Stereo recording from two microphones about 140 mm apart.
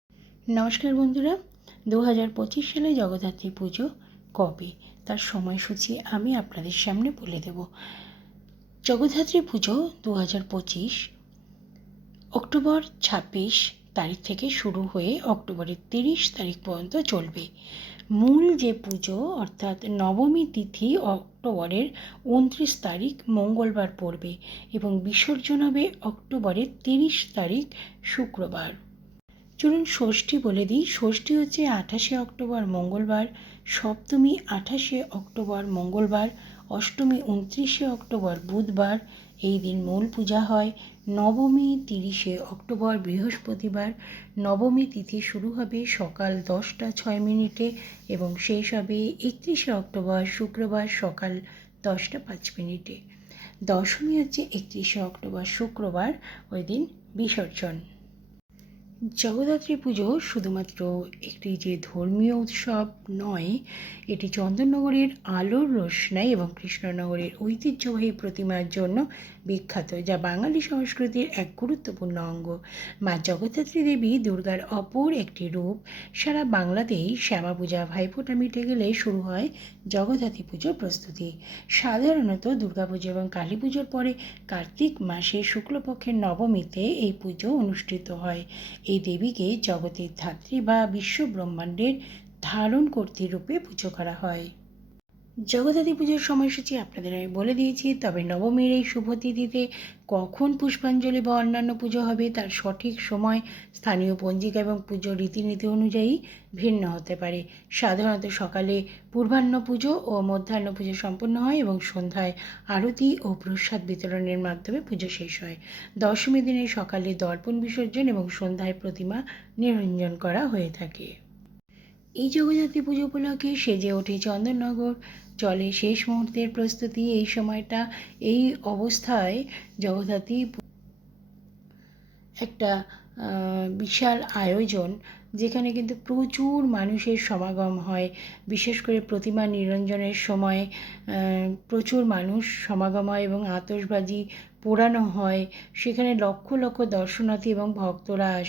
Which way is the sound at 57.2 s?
10° right (ahead or behind).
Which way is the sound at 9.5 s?
5° right (ahead or behind).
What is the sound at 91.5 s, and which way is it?
Speech, 15° right (ahead or behind).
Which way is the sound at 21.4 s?
10° right (ahead or behind).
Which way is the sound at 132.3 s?
25° right (ahead or behind).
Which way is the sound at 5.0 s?
15° right (ahead or behind).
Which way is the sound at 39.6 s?
25° right (ahead or behind).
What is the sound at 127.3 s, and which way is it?
Speech, 10° right (ahead or behind).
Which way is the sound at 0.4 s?
5° right (ahead or behind).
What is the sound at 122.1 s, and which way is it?
A woman's voice, 10° right (ahead or behind).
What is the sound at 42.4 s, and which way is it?
Speech, 15° right (ahead or behind).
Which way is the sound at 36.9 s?
15° right (ahead or behind).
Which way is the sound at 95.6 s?
15° right (ahead or behind).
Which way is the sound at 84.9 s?
15° right (ahead or behind).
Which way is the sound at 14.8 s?
5° right (ahead or behind).